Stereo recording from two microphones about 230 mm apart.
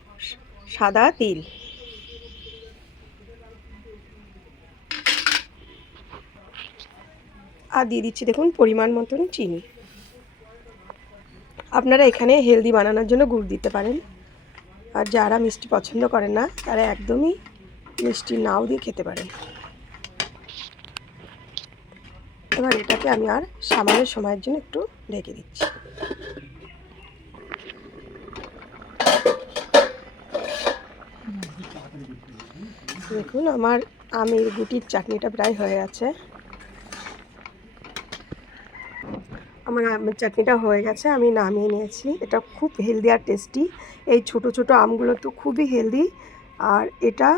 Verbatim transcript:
সাদা তিল। আর দিয়ে দিচ্ছি দেখুন পরিমাণ মতন চিনি। আপনারা এখানে হেলদি বানানোর জন্য গুড় দিতে পারেন, আর যারা মিষ্টি পছন্দ করেন না তারা একদমই মিষ্টি নাও দিয়ে খেতে পারেন। এবার এটাকে আমি আর সামান্য সময়ের জন্য একটু ঢেকে দিচ্ছি। দেখুন আমার আমের গুটির চাটনিটা প্রায় হয়ে গেছে। আমার আমের চাটনিটা হয়ে গেছে, আমি নামিয়ে নিয়েছি। এটা খুব হেলদি আর টেস্টি। এই ছোট ছোট আমগুলো তো খুবই হেলদি, আর এটা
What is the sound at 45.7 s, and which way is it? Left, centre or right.
A woman's voice, left.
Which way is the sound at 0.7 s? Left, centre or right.
Centre.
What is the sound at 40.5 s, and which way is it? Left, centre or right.
Speech, left.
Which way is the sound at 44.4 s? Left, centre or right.
Left.